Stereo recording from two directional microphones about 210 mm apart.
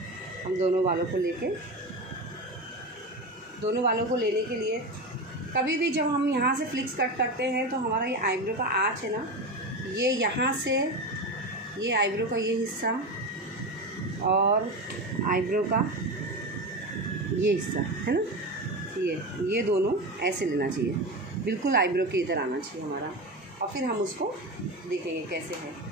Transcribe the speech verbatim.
हम दोनों बालों को लेके दोनों बालों को लेने के लिए कभी भी जब हम यहाँ से फ्लिक्स कट करते हैं तो हमारा ये आईब्रो का आँच है ना, ये यहाँ से ये आईब्रो का ये हिस्सा और आईब्रो का ये हिस्सा है ना, ये ये दोनों ऐसे लेना चाहिए, बिल्कुल आईब्रो के इधर आना चाहिए हमारा। और फिर हम उसको देखेंगे कैसे है।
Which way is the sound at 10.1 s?
55° right (ahead or behind).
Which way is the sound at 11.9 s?
55° right (ahead or behind).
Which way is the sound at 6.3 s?
50° right (ahead or behind).